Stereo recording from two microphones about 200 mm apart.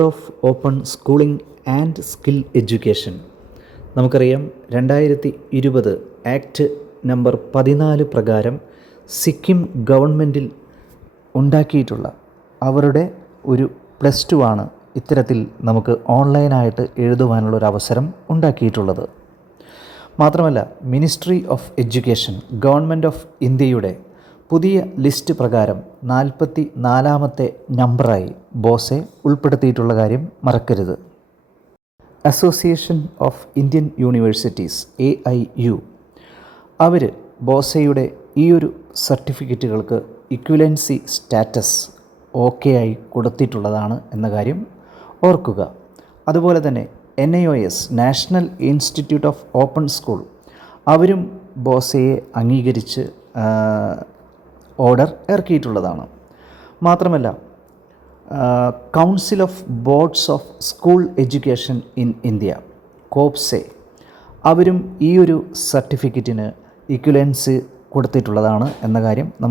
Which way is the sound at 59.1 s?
Centre (ahead or behind).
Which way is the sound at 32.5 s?
10° right (ahead or behind).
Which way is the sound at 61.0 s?
5° right (ahead or behind).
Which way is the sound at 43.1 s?
25° left (ahead or behind).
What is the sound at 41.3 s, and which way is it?
Speech, 5° left (ahead or behind).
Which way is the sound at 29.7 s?
20° left (ahead or behind).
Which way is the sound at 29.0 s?
20° left (ahead or behind).